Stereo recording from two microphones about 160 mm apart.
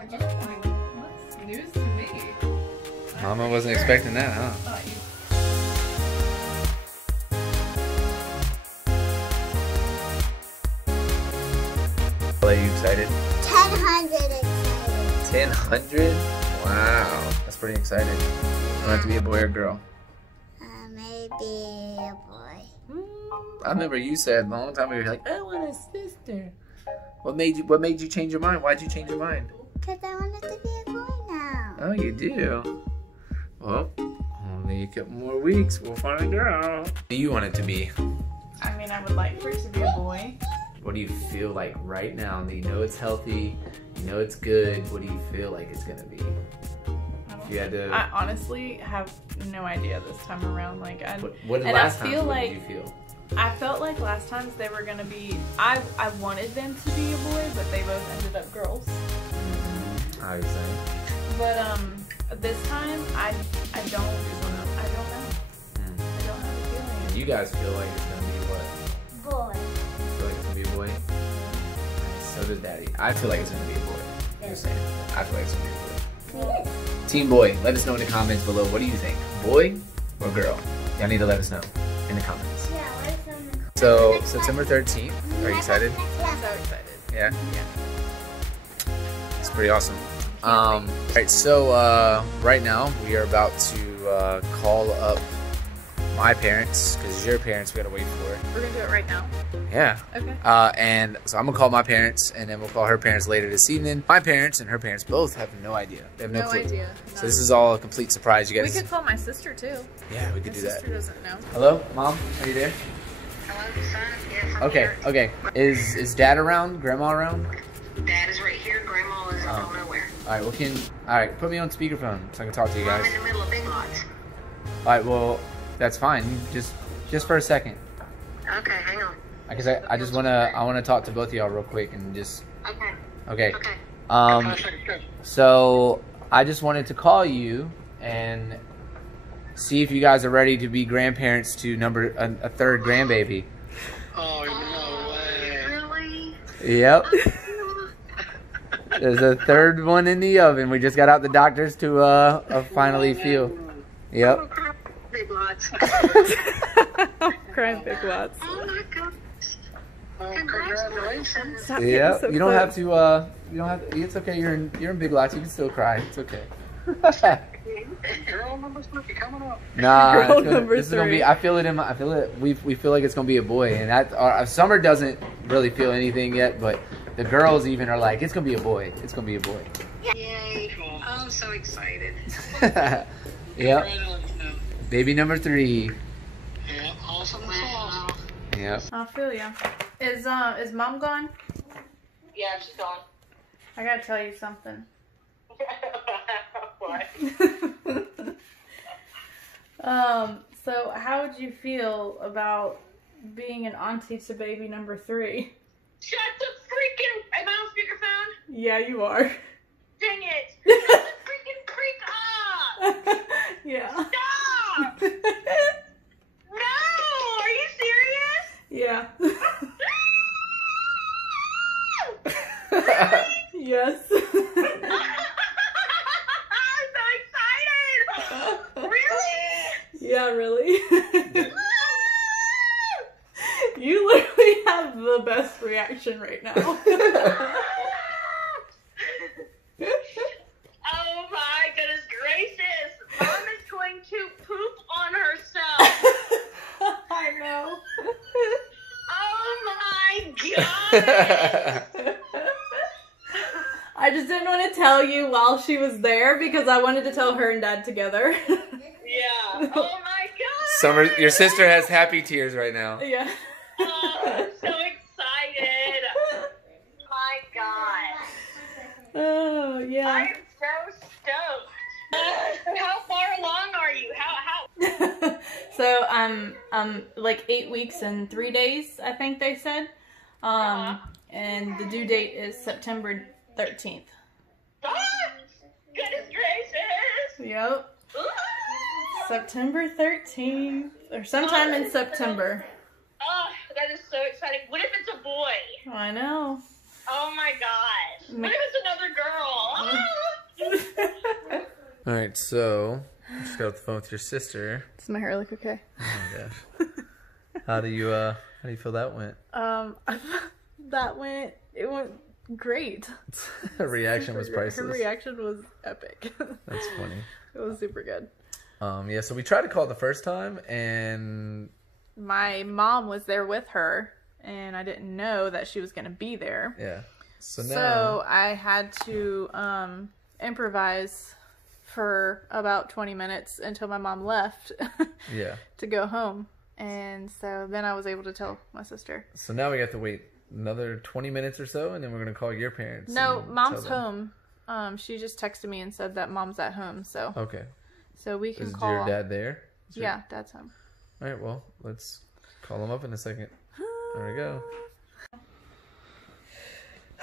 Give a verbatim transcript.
Just one. What's news to me? Mama wasn't expecting that, huh? Are you excited? ten hundred excited. ten hundred? Wow, that's pretty exciting. You want it to be a boy or girl? Uh, maybe a boy. I remember you said a long time ago, you're like, I want a sister. What made you What made you change your mind? Why'd you change your mind? Because I want it to be a boy now. Oh, you do? Well, only a couple more weeks, we'll find a girl. What do you want it to be? I mean, I would like for it to be a boy. What do you feel like right now? You know it's healthy, you know it's good. What do you feel like it's gonna be? If you had to... I honestly have no idea this time around. Like, I, what, what did and last I feel time? Like, what did you feel? I felt like last times they were gonna be. I I wanted them to be a boy, but they both ended up girls. Mm-hmm. How are you saying? But um, this time I I don't I don't know. Mm. I don't have a feeling. You guys feel like it's gonna be what? Boy. Be a boy? So does Daddy. I feel like it's gonna be a boy. You're saying? I feel like it's gonna be a boy. Team boy, let us know in the comments below. What do you think? Boy or girl? Y'all need to let us know in the comments. Yeah, let us know in the comments. So September thirteenth. Are you excited? I'm so excited. Yeah? Yeah. It's pretty awesome. Um, alright, so uh, right now we are about to uh, call up my parents, because your parents we gotta wait for it. We're gonna do it right now. Yeah. Okay. Uh, and so I'm gonna call my parents, and then we'll call her parents later this evening. My parents and her parents both have no idea. They have no, no clue. idea. No. So this is all a complete surprise, you guys. We could call my sister too. Yeah, we could my do that. My sister doesn't know. Hello, Mom. Are you there? Hello, son. Yes, I'm okay. Here. Okay. Is is Dad around? Grandma around? Dad is right here. Grandma is I don't know where. All right. Well, can all right. Put me on speakerphone so I can talk to you guys. I'm in the middle of Big Lots. All right. Well, that's fine. Just just for a second. Okay. Hang on. Because I, I just wanna I wanna talk to both of y'all real quick and just okay okay okay um so I just wanted to call you and see if you guys are ready to be grandparents to number a, a third grandbaby. Oh no way! Really? Yep. There's a third one in the oven. We just got out the doctors to uh, uh finally feel. Yep. Big Lots. I'm crying Big Lots. Oh my God. Congratulations. Yeah, so you don't close. have to. Uh, you don't have. To, it's okay. You're in. You're in Big Lots. You can still cry. It's okay. Girl number three coming up. Nah, Girl gonna, number this three. is gonna be. I feel it in my. I feel it. We we feel like it's gonna be a boy, and that. Our, Summer doesn't really feel anything yet, but the girls even are like, it's gonna be a boy. It's gonna be a boy. Yay! I'm so excited. Yep. Baby number three. Yeah. Awesome. Wow. Yep. I feel ya. Is uh is Mom gone? Yeah, she's gone. I gotta tell you something. What? um, so how would you feel about being an auntie to baby number three? Shut the freaking... Am I on speakerphone? Yeah, you are. Dang it. Shut the freaking creek up! Yeah. Stop! No! Are you serious? Yeah. Really? Yes. I'm so excited! Really? Yeah, really. You literally have the best reaction right now. Oh my goodness gracious! Mom is going to poop on herself. I know. Oh my god! I just didn't want to tell you while she was there because I wanted to tell her and Dad together. Yeah. Oh my god! Summer, your sister has happy tears right now. Yeah. Oh, I'm so excited. My god. Oh, yeah. I'm so stoked. Uh, how far along are you? How, how? So, um, um, like eight weeks and three days, I think they said. Um, uh-huh. And the due date is September thirteenth. Oh, goodness gracious. Yep. September thirteenth. Or sometime in September. Oh, that is so exciting. What if it's a boy? I know. Oh my gosh. What if it's another girl? Oh. Alright, so you just got off the phone with your sister. Does my hair look okay? Oh my gosh. How do you uh how do you feel that went? Um that went it went great. Her reaction super was priceless. Her reaction was epic. That's funny. It was super good. Um yeah, so we tried to call the first time and my mom was there with her, and I didn't know that she was going to be there. Yeah. So now... So I had to um, improvise for about twenty minutes until my mom left yeah. to go home. And so then I was able to tell my sister. So now we have to wait another twenty minutes or so, and then we're going to call your parents. No, Mom's home. Um, she just texted me and said that Mom's at home. So okay. So we can Is call... Is your dad there? Is yeah, your... Dad's home. All right, well, let's call him up in a second. There we go.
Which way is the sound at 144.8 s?
10° right (ahead or behind).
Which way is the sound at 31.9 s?
5° right (ahead or behind).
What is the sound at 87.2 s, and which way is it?
Speech, 5° right (ahead or behind).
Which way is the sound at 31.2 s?
15° left (ahead or behind).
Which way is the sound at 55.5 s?
5° left (ahead or behind).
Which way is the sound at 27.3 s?
5° right (ahead or behind).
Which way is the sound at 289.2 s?
25° left (ahead or behind).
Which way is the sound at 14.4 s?
Centre (ahead or behind).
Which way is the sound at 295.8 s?
25° left (ahead or behind).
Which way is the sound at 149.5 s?
5° right (ahead or behind).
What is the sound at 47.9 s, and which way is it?
Speech, 10° left (ahead or behind).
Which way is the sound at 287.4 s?
20° left (ahead or behind).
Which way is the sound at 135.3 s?
10° left (ahead or behind).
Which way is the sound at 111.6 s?
Centre (ahead or behind).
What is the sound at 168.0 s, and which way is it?
Speech, 10° right (ahead or behind).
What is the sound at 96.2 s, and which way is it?
Speech, 20° left (ahead or behind).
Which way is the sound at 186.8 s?
15° right (ahead or behind).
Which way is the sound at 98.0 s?
Centre (ahead or behind).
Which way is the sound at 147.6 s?
20° right (ahead or behind).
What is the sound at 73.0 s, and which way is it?
Speech, 15° right (ahead or behind).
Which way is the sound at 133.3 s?
Centre (ahead or behind).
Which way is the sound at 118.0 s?
5° right (ahead or behind).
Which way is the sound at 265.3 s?
5° left (ahead or behind).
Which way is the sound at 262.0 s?
5° right (ahead or behind).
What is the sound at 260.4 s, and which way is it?
Speech, 5° right (ahead or behind).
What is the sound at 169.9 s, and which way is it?
Speech, 10° left (ahead or behind).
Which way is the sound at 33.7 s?
10° right (ahead or behind).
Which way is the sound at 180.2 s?
15° right (ahead or behind).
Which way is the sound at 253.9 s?
25° left (ahead or behind).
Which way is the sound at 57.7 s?
Centre (ahead or behind).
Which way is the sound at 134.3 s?
15° right (ahead or behind).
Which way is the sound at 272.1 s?
Centre (ahead or behind).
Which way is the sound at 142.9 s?
5° right (ahead or behind).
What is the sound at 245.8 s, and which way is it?
Cough, 35° left (ahead or behind).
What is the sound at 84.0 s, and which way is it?
Speech, 20° right (ahead or behind).